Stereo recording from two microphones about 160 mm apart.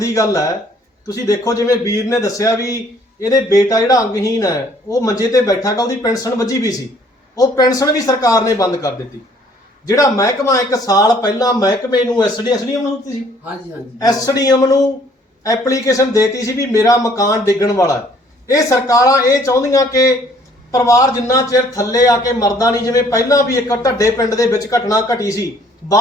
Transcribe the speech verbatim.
ਦੀ ਗੱਲ ਹੈ। ਤੁਸੀਂ ਦੇਖੋ ਜਿਵੇਂ ਵੀਰ ਨੇ ਦੱਸਿਆ ਵੀ ਇਹਦੇ ਬੇਟਾ ਜਿਹੜਾ ਅੰਗਹੀਨ ਹੈ ਉਹ ਮੰਜੇ ਤੇ ਬੈਠਾ ਗਾ, ਉਹਦੀ ਪੈਨਸ਼ਨ ਵੱਜੀ ਵੀ ਸੀ, ਉਹ ਪੈਨਸ਼ਨ ਵੀ ਸਰਕਾਰ ਨੇ ਬੰਦ ਕਰ ਦਿੱਤੀ। ਜਿਹੜਾ ਮਹਿਕਮਾ ਇੱਕ ਸਾਲ ਪਹਿਲਾਂ ਮਹਿਕਮੇ ਨੂੰ ਐਸਡੀ ਐਸਡੀਐਮ ਨੂੰ ਦਿੱਤੀ ਸੀ, ਹਾਂਜੀ ਹਾਂਜੀ ਐਸਡੀਐਮ ਨੂੰ ਐਪਲੀਕੇਸ਼ਨ ਦੇਤੀ ਸੀ ਵੀ ਮੇਰਾ ਮਕਾਨ ਡਿੱਗਣ ਵਾਲਾ ਹੈ। ਇਹ ਸਰਕਾਰਾਂ ਇਹ ਚਾਹੁੰਦੀਆਂ ਕਿ ਪਰਿਵਾਰ ਜਿੰਨਾ ਚਿਰ ਥੱਲੇ ਆ ਕੇ ਮਰਦਾ ਨਹੀਂ, ਜਿਵੇਂ ਪਹਿਲਾਂ ਵੀ ਇੱਕ ਢੱਡੇ ਪਿੰਡ ਦੇ ਵਿੱਚ ਘਟਨਾ ਘਟੀ ਸੀ।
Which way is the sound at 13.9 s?
20° left (ahead or behind).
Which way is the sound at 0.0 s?
20° left (ahead or behind).